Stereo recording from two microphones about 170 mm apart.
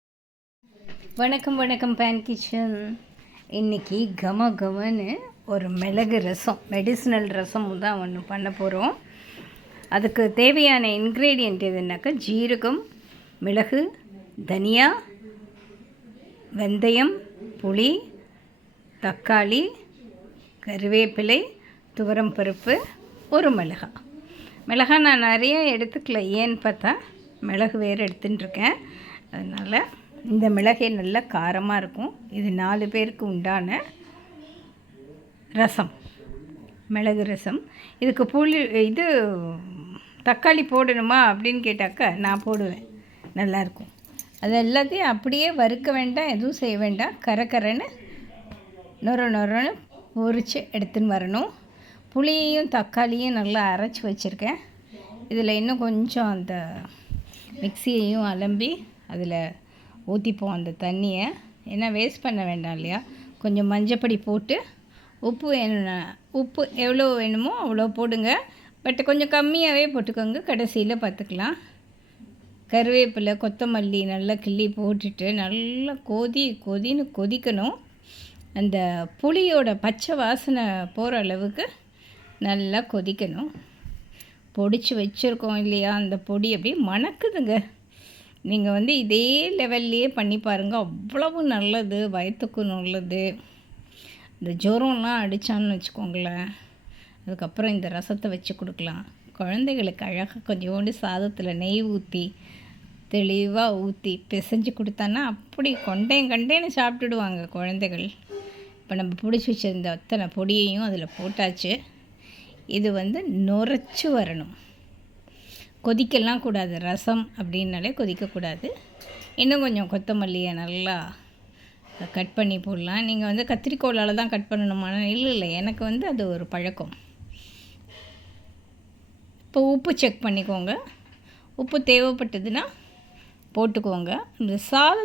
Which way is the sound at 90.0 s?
5° right (ahead or behind).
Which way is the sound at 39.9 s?
40° right (ahead or behind).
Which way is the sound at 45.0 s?
5° right (ahead or behind).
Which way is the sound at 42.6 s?
Centre (ahead or behind).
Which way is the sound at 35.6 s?
35° right (ahead or behind).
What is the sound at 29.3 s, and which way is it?
Speech, 35° right (ahead or behind).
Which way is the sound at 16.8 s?
Centre (ahead or behind).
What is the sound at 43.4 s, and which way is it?
A woman's voice, 15° right (ahead or behind).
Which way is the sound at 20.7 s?
Centre (ahead or behind).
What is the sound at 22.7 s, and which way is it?
A woman's voice, 5° right (ahead or behind).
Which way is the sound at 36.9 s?
40° right (ahead or behind).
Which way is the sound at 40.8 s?
40° right (ahead or behind).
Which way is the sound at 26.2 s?
30° right (ahead or behind).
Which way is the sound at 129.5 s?
Centre (ahead or behind).